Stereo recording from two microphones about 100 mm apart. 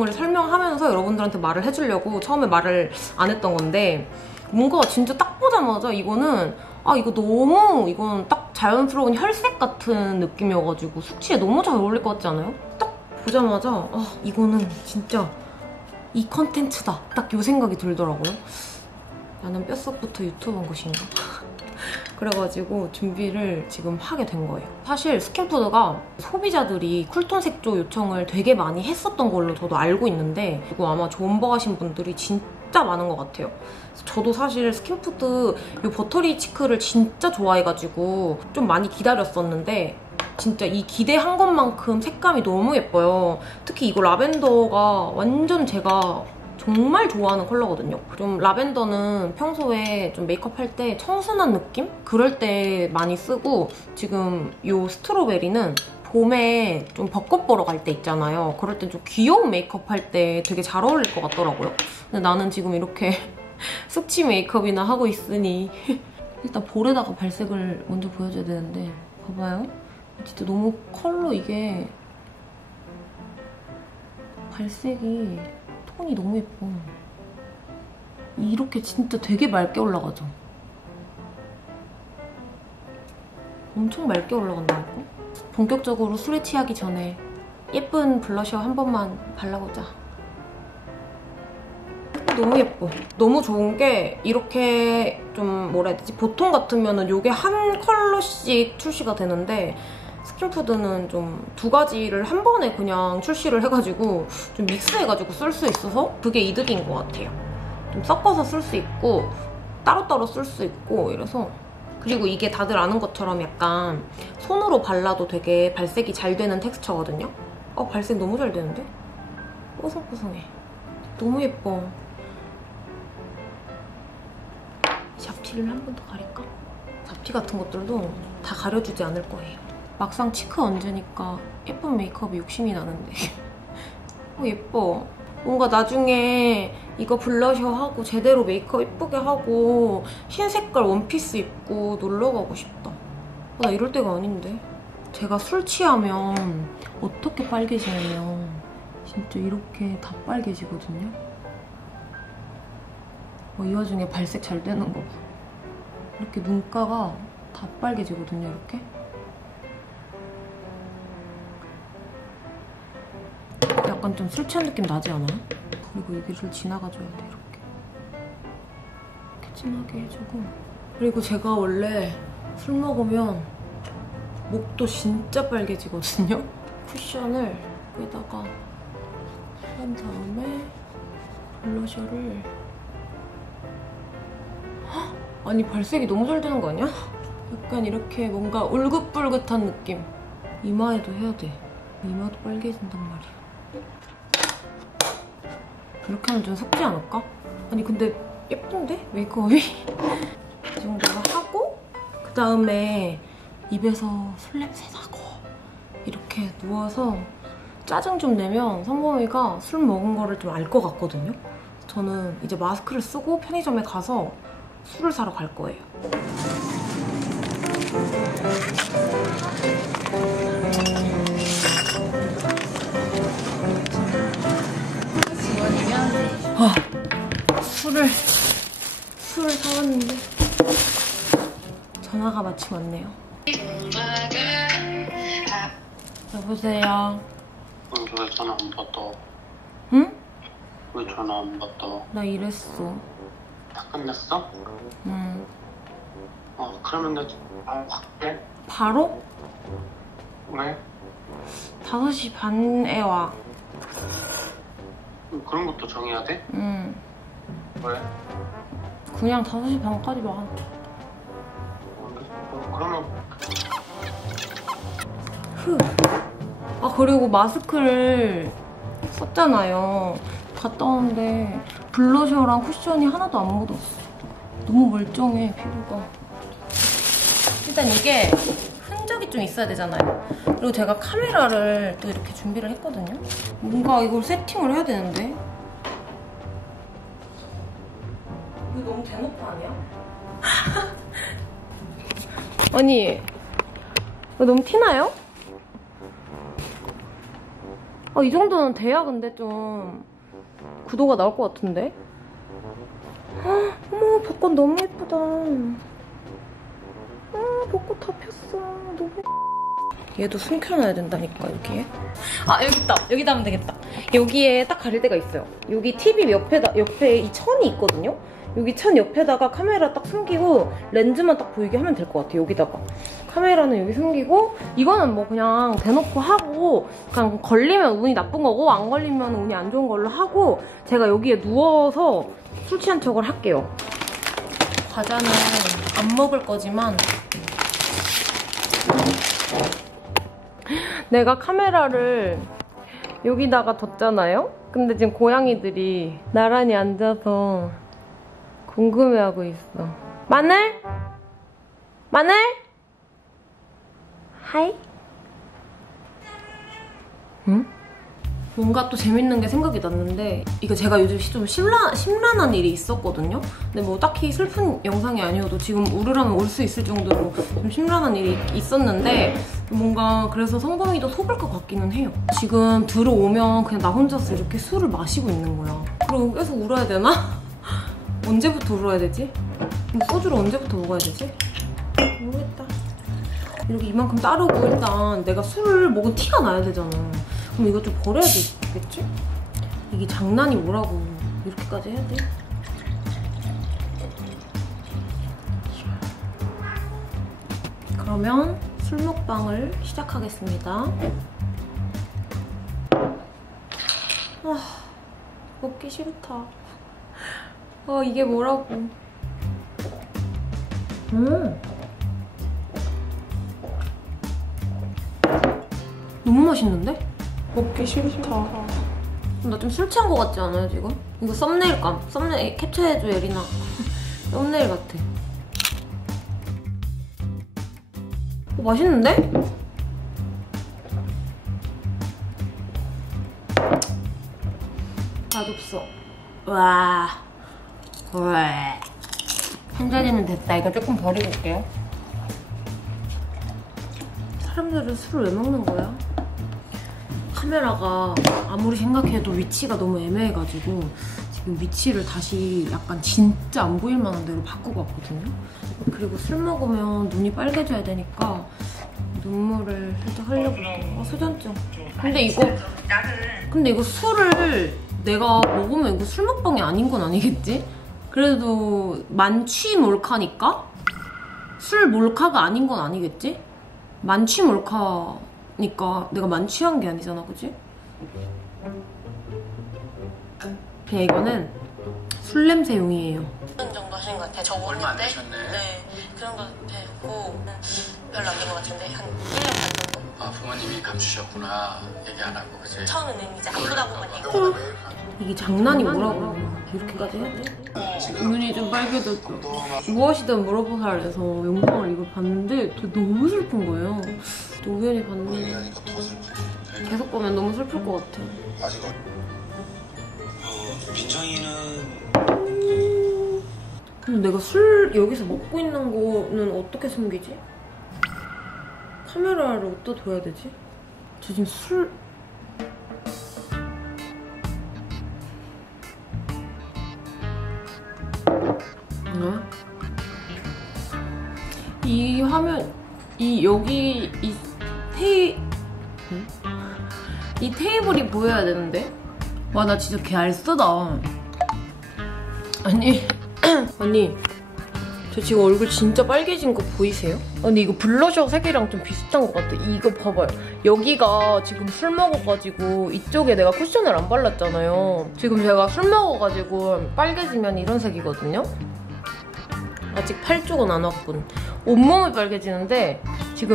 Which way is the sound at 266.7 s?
10° right (ahead or behind).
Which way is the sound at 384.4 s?
15° left (ahead or behind).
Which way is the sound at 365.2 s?
15° right (ahead or behind).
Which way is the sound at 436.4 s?
5° right (ahead or behind).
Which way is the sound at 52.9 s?
5° left (ahead or behind).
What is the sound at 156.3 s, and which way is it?
A woman's voice, 15° right (ahead or behind).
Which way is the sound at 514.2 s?
10° right (ahead or behind).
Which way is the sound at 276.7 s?
15° left (ahead or behind).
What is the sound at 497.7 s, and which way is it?
Speech, 20° right (ahead or behind).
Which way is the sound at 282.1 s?
5° right (ahead or behind).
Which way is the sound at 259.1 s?
10° right (ahead or behind).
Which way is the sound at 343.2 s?
20° right (ahead or behind).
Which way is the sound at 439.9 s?
5° left (ahead or behind).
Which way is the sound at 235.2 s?
15° right (ahead or behind).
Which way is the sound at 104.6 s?
15° left (ahead or behind).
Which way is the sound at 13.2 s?
10° left (ahead or behind).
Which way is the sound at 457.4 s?
15° right (ahead or behind).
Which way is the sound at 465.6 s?
5° right (ahead or behind).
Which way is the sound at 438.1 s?
10° left (ahead or behind).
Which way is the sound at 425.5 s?
Centre (ahead or behind).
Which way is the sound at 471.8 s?
15° left (ahead or behind).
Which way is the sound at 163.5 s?
20° left (ahead or behind).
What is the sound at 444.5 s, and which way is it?
A woman's voice, 15° right (ahead or behind).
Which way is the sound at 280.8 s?
10° right (ahead or behind).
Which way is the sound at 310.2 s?
5° right (ahead or behind).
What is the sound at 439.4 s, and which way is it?
Biting, centre (ahead or behind).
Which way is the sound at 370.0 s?
Centre (ahead or behind).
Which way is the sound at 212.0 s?
15° left (ahead or behind).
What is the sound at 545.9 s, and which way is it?
Speech, centre (ahead or behind).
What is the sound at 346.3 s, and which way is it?
Speech, 15° left (ahead or behind).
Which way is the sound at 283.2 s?
15° left (ahead or behind).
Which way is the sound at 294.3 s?
15° right (ahead or behind).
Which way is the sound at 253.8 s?
15° right (ahead or behind).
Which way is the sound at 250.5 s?
20° right (ahead or behind).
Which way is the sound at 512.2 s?
20° right (ahead or behind).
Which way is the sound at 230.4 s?
15° left (ahead or behind).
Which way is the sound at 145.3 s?
5° right (ahead or behind).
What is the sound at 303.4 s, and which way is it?
Speech, 15° right (ahead or behind).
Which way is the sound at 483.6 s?
15° right (ahead or behind).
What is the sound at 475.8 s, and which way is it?
A man's voice, 10° right (ahead or behind).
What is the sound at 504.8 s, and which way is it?
Speech, 15° right (ahead or behind).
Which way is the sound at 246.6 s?
15° right (ahead or behind).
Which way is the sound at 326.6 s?
15° right (ahead or behind).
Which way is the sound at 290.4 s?
15° left (ahead or behind).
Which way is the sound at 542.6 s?
10° left (ahead or behind).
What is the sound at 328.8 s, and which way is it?
A woman's voice, 25° right (ahead or behind).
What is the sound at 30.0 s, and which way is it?
Speech, centre (ahead or behind).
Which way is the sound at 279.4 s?
5° left (ahead or behind).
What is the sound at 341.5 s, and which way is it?
A woman's voice, 10° right (ahead or behind).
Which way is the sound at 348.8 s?
20° left (ahead or behind).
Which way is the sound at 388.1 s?
10° left (ahead or behind).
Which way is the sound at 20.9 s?
15° left (ahead or behind).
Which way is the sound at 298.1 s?
15° right (ahead or behind).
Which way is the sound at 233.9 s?
Centre (ahead or behind).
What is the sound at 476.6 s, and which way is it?
A woman's voice, centre (ahead or behind).